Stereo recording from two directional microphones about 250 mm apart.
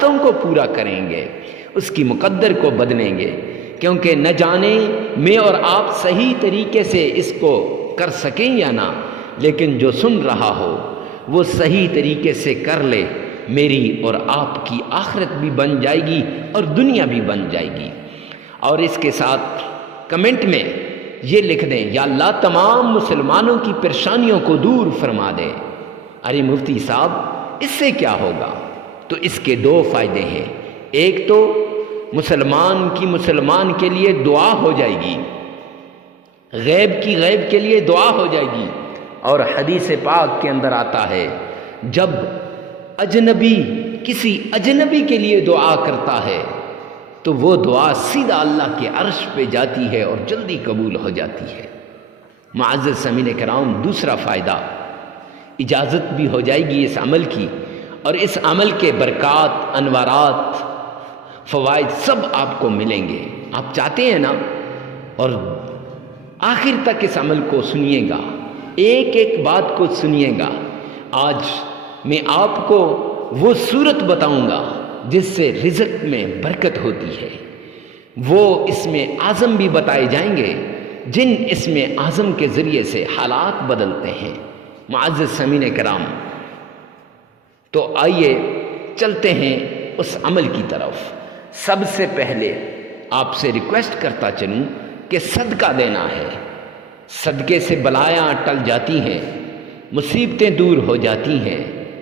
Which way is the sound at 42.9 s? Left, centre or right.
Right.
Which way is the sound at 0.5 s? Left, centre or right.
Right.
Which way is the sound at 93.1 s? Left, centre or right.
Right.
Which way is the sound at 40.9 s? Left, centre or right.
Right.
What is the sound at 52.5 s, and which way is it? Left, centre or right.
A man's voice, right.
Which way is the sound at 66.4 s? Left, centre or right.
Right.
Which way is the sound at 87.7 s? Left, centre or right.
Right.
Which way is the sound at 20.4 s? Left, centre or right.
Right.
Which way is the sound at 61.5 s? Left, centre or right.
Right.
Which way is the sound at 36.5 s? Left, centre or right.
Right.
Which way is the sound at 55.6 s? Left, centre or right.
Right.